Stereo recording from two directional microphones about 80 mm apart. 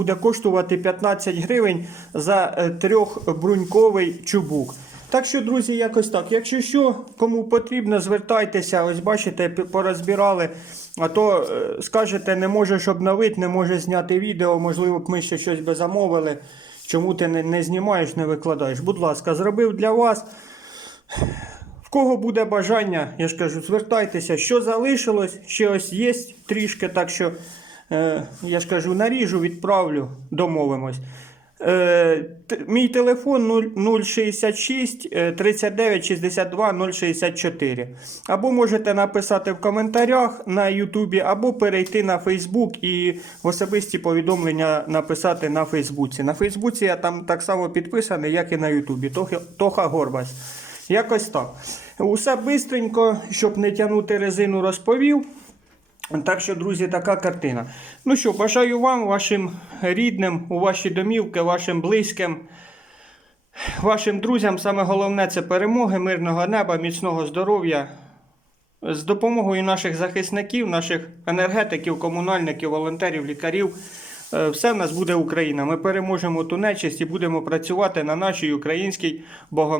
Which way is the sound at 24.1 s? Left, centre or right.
Right.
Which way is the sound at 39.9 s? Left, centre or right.
Right.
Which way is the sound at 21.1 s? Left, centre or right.
Right.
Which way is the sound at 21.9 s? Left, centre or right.
Right.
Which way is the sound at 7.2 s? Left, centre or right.
Right.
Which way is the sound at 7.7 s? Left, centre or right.
Right.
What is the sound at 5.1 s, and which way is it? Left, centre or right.
Speech, right.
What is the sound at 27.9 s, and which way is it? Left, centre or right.
Speech, right.